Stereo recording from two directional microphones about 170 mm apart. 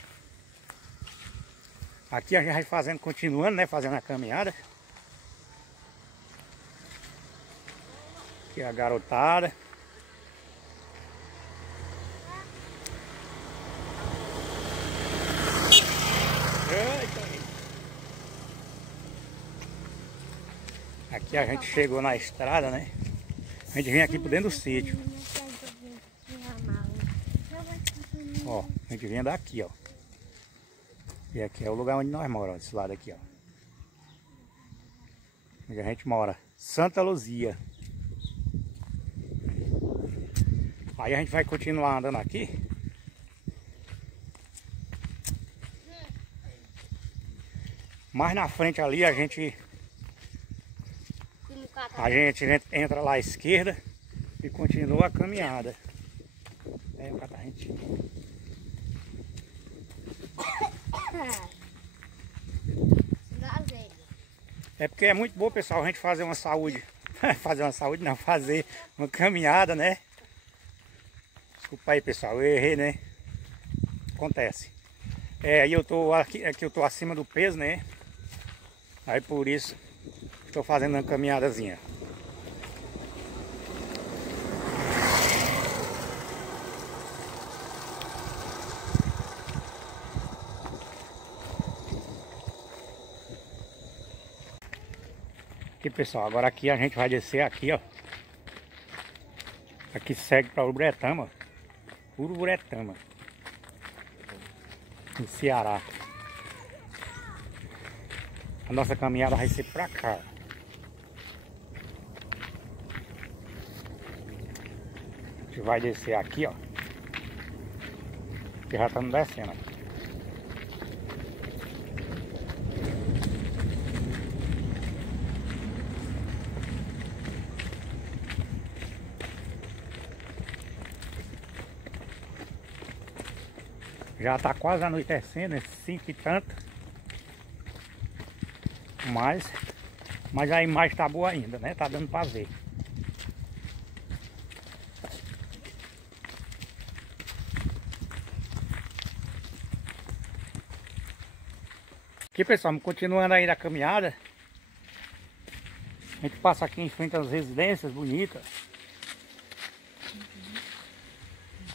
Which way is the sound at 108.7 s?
10° right (ahead or behind).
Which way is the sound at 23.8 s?
5° left (ahead or behind).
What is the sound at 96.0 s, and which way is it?
Speech, 5° left (ahead or behind).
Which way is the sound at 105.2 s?
10° right (ahead or behind).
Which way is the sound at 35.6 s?
10° left (ahead or behind).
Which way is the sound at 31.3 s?
10° left (ahead or behind).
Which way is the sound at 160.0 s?
20° right (ahead or behind).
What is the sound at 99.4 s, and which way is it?
Speech, centre (ahead or behind).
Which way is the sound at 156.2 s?
10° left (ahead or behind).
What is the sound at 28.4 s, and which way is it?
Speech, 10° left (ahead or behind).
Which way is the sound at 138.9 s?
5° right (ahead or behind).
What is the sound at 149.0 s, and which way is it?
Walk, 40° right (ahead or behind).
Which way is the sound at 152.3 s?
5° left (ahead or behind).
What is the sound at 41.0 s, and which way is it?
Speech, 5° left (ahead or behind).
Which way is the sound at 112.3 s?
30° right (ahead or behind).